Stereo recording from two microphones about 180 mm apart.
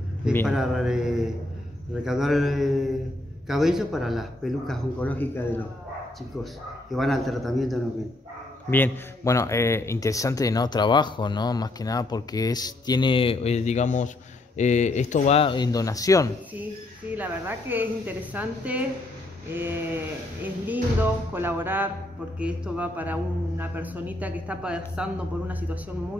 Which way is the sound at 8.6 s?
10° left (ahead or behind).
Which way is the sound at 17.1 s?
10° right (ahead or behind).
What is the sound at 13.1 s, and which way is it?
Speech, 30° left (ahead or behind).